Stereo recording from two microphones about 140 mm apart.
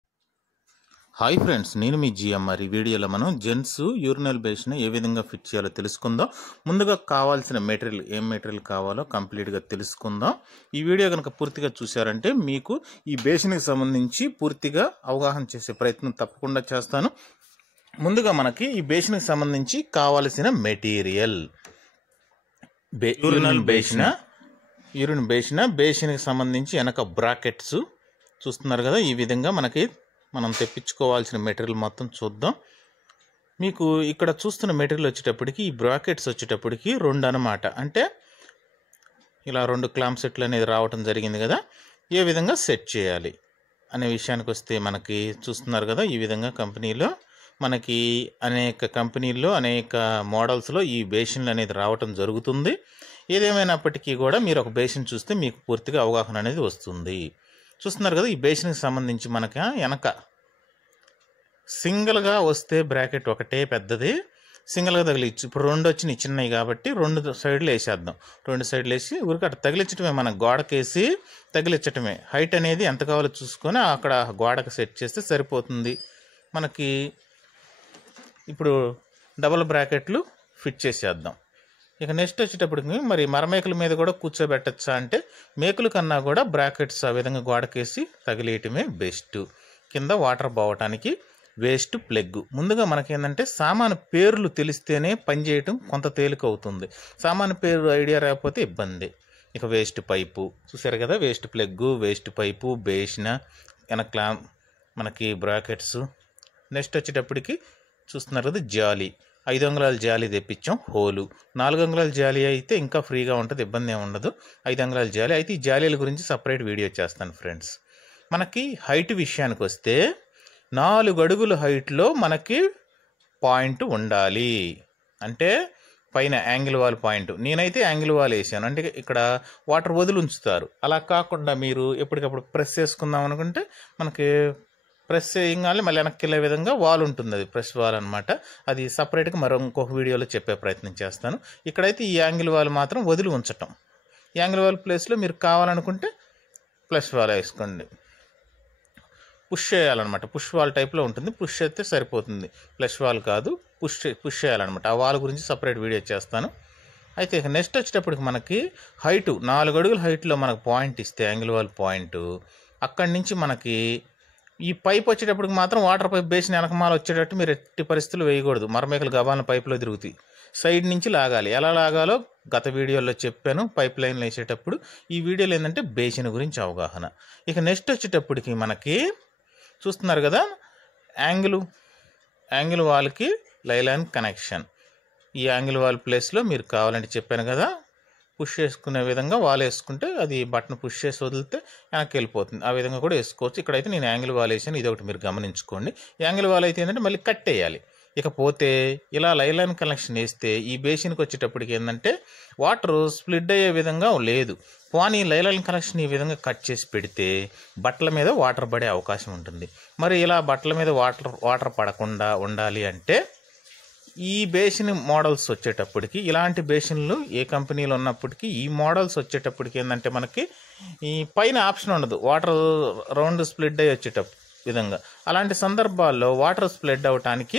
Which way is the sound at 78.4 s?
5° left (ahead or behind).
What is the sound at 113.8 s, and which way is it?
Speech, centre (ahead or behind).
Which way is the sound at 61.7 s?
Centre (ahead or behind).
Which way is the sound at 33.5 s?
Centre (ahead or behind).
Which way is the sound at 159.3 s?
10° left (ahead or behind).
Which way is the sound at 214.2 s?
5° left (ahead or behind).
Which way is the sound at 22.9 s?
10° left (ahead or behind).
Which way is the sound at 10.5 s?
5° left (ahead or behind).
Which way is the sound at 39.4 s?
Centre (ahead or behind).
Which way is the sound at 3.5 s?
40° left (ahead or behind).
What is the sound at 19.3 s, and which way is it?
Speech, 5° right (ahead or behind).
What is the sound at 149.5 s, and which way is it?
Speech, 5° left (ahead or behind).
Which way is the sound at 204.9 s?
5° left (ahead or behind).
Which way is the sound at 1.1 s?
40° left (ahead or behind).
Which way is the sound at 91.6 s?
5° left (ahead or behind).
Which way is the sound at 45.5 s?
Centre (ahead or behind).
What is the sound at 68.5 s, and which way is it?
Speech, centre (ahead or behind).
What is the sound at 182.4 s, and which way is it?
Speech, centre (ahead or behind).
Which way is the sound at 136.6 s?
5° left (ahead or behind).